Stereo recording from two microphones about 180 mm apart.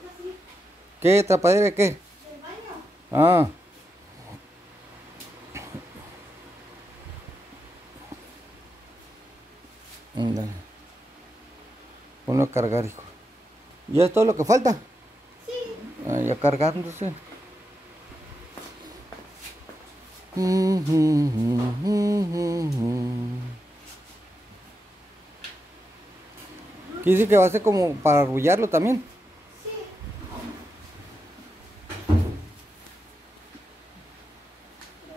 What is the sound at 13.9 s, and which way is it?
Speech, 15° right (ahead or behind).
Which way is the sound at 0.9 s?
15° right (ahead or behind).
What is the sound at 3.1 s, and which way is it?
Speech, 15° right (ahead or behind).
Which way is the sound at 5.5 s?
15° right (ahead or behind).